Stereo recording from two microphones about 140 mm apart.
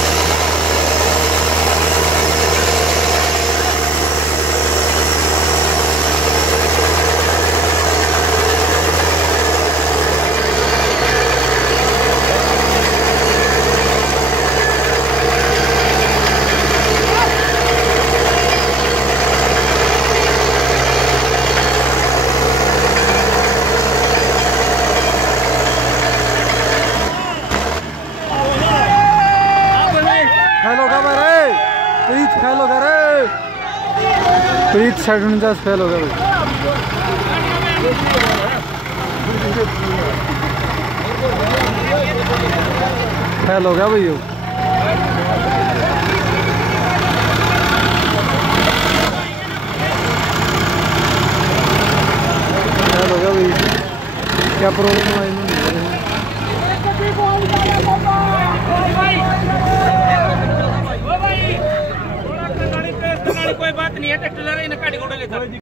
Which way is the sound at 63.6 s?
Centre (ahead or behind).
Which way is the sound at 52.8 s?
Centre (ahead or behind).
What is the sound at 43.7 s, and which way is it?
Speech, 10° right (ahead or behind).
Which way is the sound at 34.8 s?
10° right (ahead or behind).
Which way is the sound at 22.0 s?
20° left (ahead or behind).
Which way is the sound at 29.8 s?
90° left.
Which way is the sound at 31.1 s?
20° right (ahead or behind).